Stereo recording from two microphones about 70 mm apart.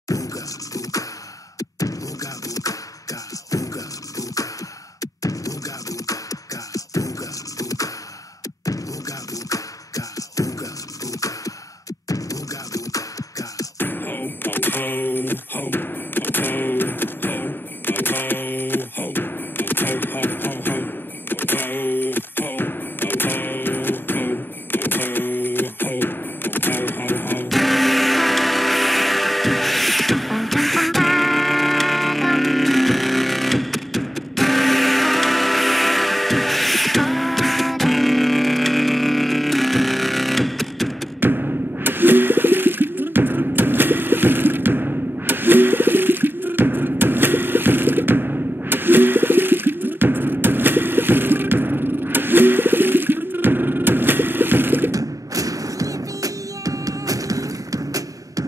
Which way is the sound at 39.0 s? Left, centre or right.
Centre.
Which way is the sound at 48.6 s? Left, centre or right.
Right.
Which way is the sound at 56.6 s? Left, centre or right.
Right.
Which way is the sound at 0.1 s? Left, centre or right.
Left.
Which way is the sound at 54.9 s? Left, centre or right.
Right.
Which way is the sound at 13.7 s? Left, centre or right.
Left.